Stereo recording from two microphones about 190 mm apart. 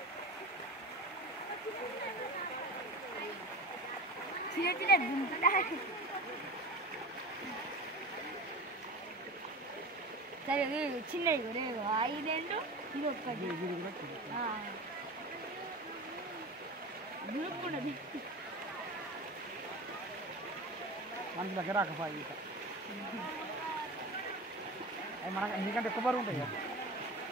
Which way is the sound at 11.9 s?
30° right (ahead or behind).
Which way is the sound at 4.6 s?
55° left (ahead or behind).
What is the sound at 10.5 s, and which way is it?
Speech, 5° right (ahead or behind).